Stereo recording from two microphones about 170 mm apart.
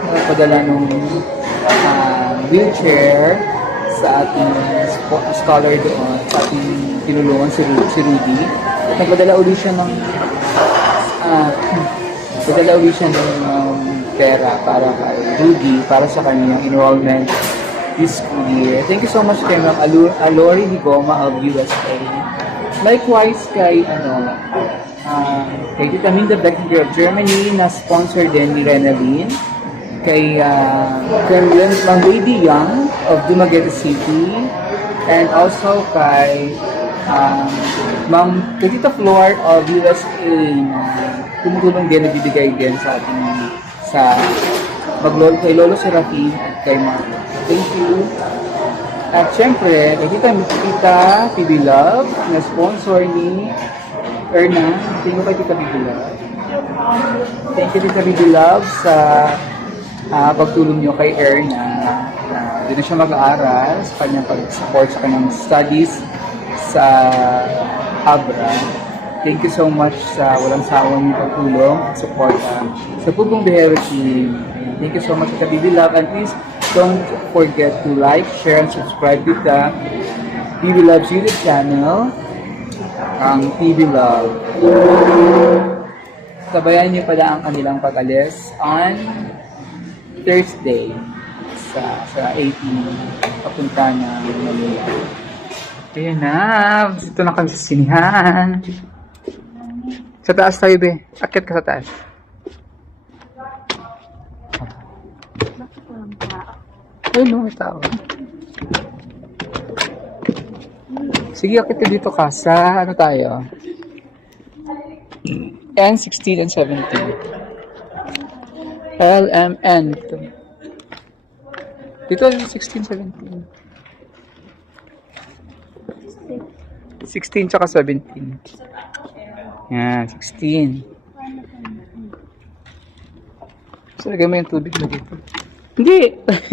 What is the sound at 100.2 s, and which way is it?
A woman's voice, 10° left (ahead or behind).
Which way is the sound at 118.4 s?
40° left (ahead or behind).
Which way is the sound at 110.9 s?
20° left (ahead or behind).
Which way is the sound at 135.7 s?
40° left (ahead or behind).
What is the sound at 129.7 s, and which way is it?
Speech, 10° left (ahead or behind).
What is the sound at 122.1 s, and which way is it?
A woman's voice, 30° left (ahead or behind).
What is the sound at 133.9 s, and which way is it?
Speech, 20° left (ahead or behind).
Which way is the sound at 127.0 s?
5° left (ahead or behind).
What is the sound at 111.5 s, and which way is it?
A woman's voice, 10° left (ahead or behind).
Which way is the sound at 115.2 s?
30° left (ahead or behind).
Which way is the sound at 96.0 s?
5° left (ahead or behind).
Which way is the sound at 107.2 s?
25° left (ahead or behind).